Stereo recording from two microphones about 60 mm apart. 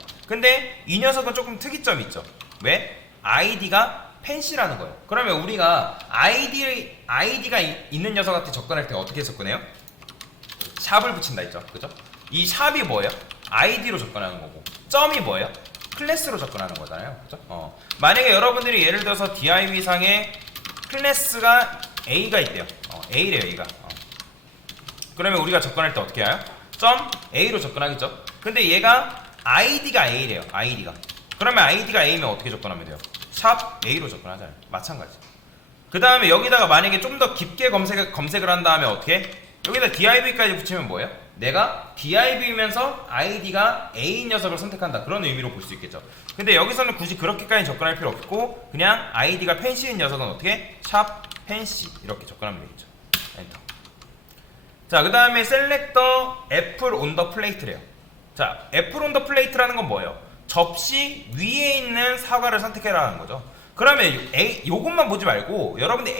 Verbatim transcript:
근데 이 녀석은 조금 특이점이 있죠. 왜? 아이디가 펜시라는 거예요. 그러면 우리가 아이디, 아이디가 있는 녀석한테 접근할 때 어떻게 접근해요? 샵을 붙인다 했죠. 그죠? 이 샵이 뭐예요? 아이디로 접근하는 거고, 점이 뭐예요? 클래스로 접근하는 거잖아요. 그죠? 어. 만약에 여러분들이 예를 들어서 디아이비 상에 클래스가 A가 있대요. 어, A래요, A가. 어. 그러면 우리가 접근할 때 어떻게 해요? 점 A로 접근하겠죠? 근데 얘가 아이디가 A래요. 아이디가. 그러면 아이디가 A면 어떻게 접근하면 돼요? 샵 A로 접근하잖아요. 마찬가지. 그 다음에 여기다가 만약에 좀 더 깊게 검색, 검색을 한 다음에 어떻게? 여기다 디아이비까지 붙이면 뭐예요? 내가 디아이비면서 아이디가 A인 녀석을 선택한다. 그런 의미로 볼 수 있겠죠. 근데 여기서는 굳이 그렇게까지 접근할 필요 없고 그냥 아이디가 펜시인 녀석은 어떻게? 샵 펜시 이렇게 접근하면 되겠죠. 엔터. 자, 그 다음에 셀렉터 애플 온 더 플레이트래요. 자, 애플 온 더 플레이트라는 건 뭐예요? 접시 위에 있는 사과를 선택해라는 거죠. 그러면 A, 요것만 보지 말고 여러분들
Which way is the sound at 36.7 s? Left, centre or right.
Right.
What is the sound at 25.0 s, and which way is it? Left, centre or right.
Typing, right.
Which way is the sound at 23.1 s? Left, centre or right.
Right.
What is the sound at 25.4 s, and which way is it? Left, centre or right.
Speech, right.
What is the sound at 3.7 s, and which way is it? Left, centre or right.
Speech, right.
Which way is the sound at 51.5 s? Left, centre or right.
Right.